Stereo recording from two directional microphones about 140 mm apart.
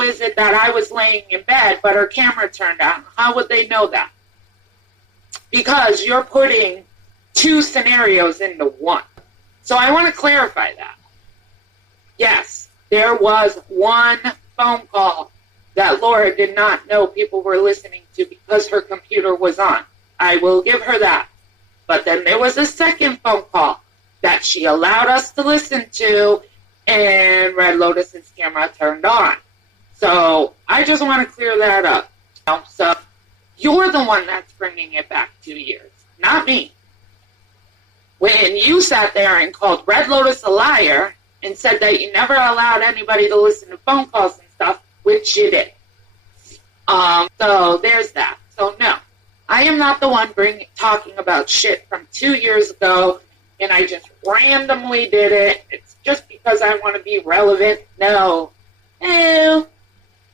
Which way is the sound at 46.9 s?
15° right (ahead or behind).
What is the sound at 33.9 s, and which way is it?
Speech, 15° right (ahead or behind).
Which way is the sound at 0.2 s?
15° right (ahead or behind).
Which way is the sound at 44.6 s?
20° right (ahead or behind).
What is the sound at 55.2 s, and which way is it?
A woman's voice, 20° right (ahead or behind).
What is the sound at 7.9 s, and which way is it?
Speech, 20° right (ahead or behind).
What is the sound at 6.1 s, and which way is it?
Speech, 15° right (ahead or behind).